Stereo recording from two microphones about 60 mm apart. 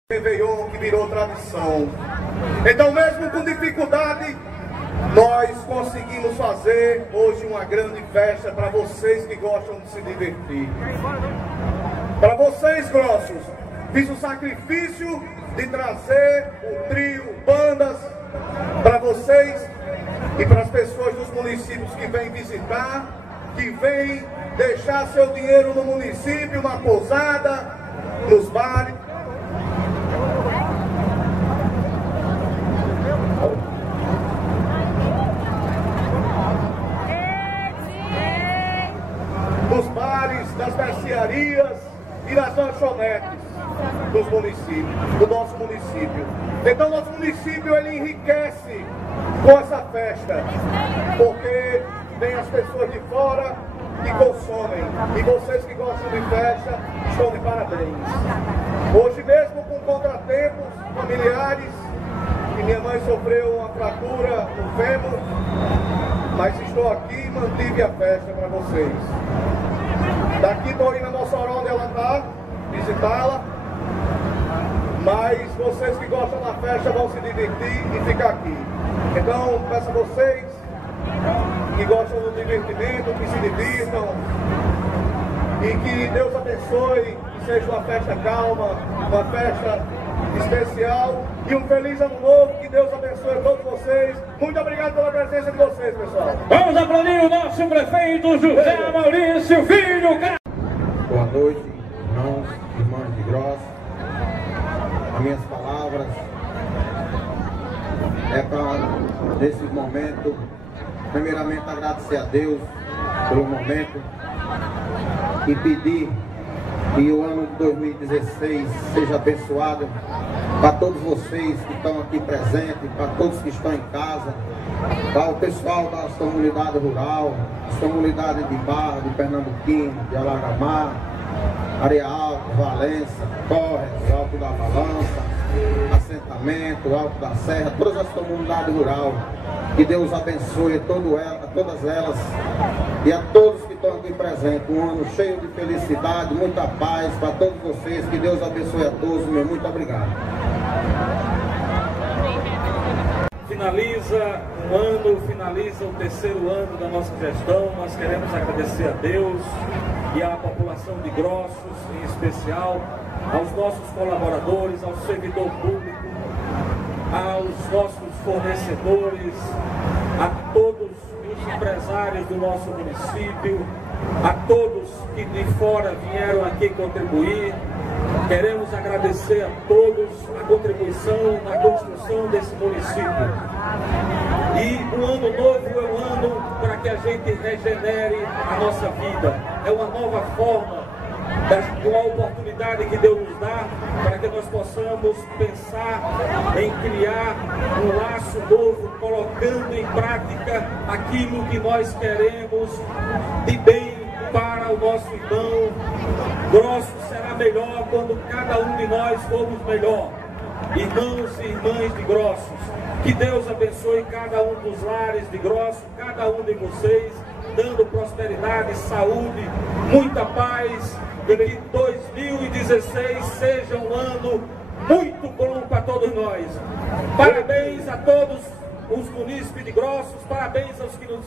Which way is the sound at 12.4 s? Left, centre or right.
Centre.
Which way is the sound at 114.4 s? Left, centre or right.
Left.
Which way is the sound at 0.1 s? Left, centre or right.
Centre.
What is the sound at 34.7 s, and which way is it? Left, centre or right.
Vehicle, left.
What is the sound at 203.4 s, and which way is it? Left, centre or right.
A man's voice, centre.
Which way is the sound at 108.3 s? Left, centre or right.
Centre.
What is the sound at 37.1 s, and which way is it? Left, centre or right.
Vehicle, left.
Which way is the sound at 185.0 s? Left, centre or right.
Centre.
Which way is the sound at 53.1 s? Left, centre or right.
Centre.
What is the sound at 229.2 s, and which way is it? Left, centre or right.
A man's voice, centre.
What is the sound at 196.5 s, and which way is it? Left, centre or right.
A man's voice, centre.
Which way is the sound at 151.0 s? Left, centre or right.
Centre.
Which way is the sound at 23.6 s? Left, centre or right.
Centre.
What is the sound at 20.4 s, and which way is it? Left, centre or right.
A man's voice, centre.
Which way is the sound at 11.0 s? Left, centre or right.
Left.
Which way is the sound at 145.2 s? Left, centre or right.
Centre.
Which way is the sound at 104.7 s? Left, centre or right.
Centre.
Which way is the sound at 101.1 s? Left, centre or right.
Centre.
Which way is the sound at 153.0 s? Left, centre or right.
Centre.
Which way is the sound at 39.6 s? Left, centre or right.
Centre.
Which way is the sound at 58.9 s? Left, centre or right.
Centre.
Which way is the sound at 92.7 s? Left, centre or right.
Centre.